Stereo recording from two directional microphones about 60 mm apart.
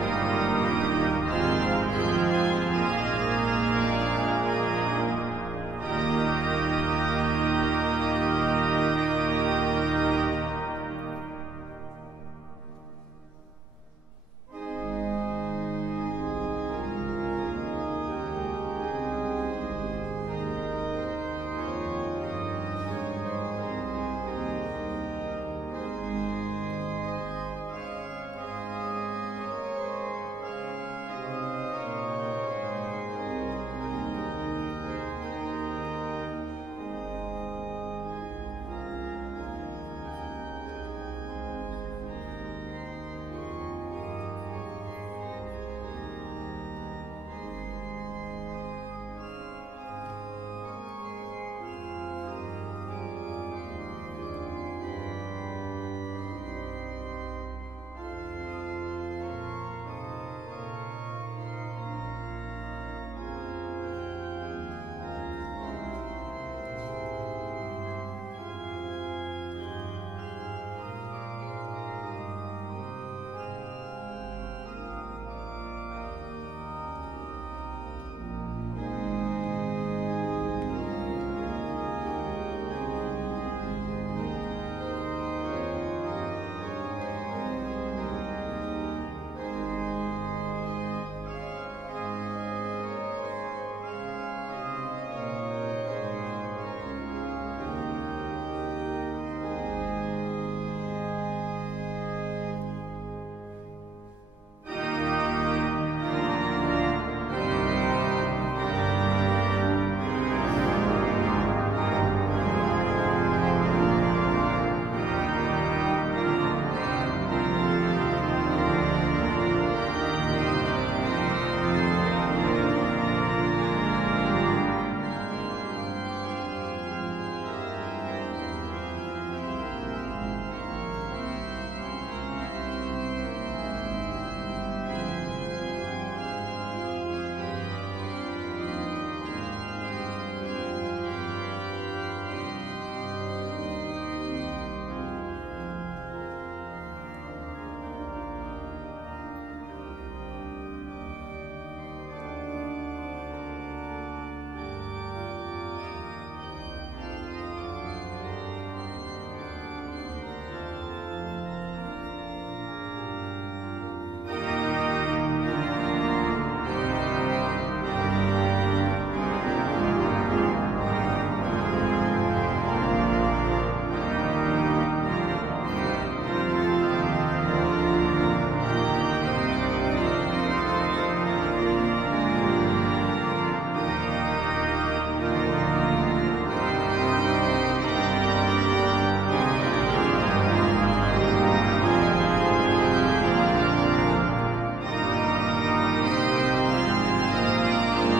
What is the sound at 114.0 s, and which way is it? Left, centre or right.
Organ, centre.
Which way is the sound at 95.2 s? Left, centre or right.
Centre.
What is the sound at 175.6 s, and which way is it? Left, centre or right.
Organ, centre.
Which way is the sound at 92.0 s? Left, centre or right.
Right.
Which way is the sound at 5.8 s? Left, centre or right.
Centre.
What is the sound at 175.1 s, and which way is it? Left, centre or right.
Organ, centre.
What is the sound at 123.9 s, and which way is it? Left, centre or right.
Organ, centre.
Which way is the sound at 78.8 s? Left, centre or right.
Centre.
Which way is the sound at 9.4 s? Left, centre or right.
Centre.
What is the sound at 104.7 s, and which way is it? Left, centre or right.
Organ, centre.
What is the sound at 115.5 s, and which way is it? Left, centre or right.
Music, centre.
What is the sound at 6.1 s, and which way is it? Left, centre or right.
Music, centre.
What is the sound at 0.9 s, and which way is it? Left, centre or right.
Organ, centre.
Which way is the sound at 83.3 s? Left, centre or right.
Centre.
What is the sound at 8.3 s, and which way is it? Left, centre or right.
Music, centre.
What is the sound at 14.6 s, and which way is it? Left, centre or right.
Organ, right.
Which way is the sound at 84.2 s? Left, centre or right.
Right.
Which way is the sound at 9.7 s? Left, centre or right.
Centre.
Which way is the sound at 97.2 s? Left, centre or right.
Right.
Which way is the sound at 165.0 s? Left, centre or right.
Centre.